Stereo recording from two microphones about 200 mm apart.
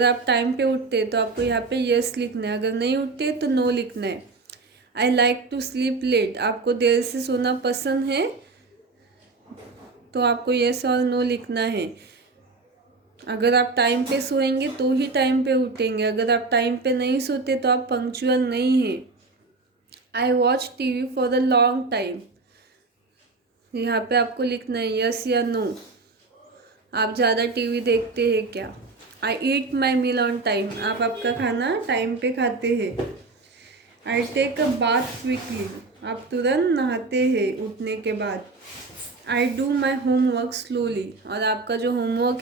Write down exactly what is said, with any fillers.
आप टाइम पे उठते तो आपको यहाँ पे यस लिखना है, अगर नहीं उठते तो नो लिखना है। I like to sleep late, आपको देर से सोना पसंद है तो आपको यस और नो लिखना है। अगर आप टाइम पे सोएंगे तो ही टाइम पे उठेंगे, अगर आप टाइम पे नहीं सोते तो आप पंक्चुअल नहीं हैं। I watch TV for a long time, यहाँ पे आपको लिखना है यस या नो, आप ज़्यादा टीवी देखते हैं क्या। आई ईट माई मील ऑन टाइम, आप आपका खाना टाइम पे खाते हैं। I take a bath quickly, आप तुरंत नहाते हैं उठने के बाद। I do my homework slowly, और आपका जो होमवर्क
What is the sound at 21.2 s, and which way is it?
A woman's voice, 55° right (ahead or behind).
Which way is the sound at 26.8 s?
55° right (ahead or behind).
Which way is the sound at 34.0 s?
60° right (ahead or behind).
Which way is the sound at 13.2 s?
55° right (ahead or behind).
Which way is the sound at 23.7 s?
55° right (ahead or behind).